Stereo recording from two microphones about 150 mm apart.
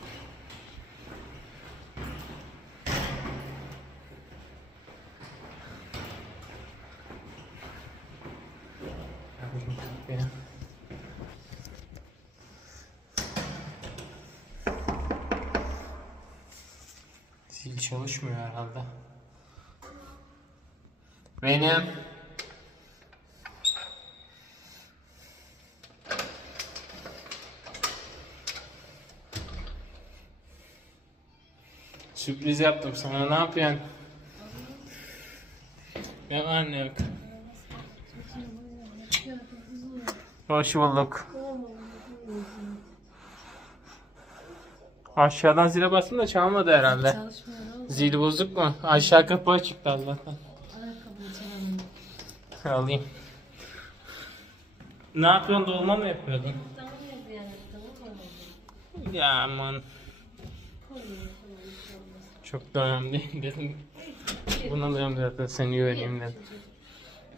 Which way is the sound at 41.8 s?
Centre (ahead or behind).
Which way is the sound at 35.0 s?
10° right (ahead or behind).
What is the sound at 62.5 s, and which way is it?
Speech, 15° right (ahead or behind).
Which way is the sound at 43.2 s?
Centre (ahead or behind).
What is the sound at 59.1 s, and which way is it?
A man's voice, 45° right (ahead or behind).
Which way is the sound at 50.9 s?
50° right (ahead or behind).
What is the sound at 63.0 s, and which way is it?
Speech, 90° right.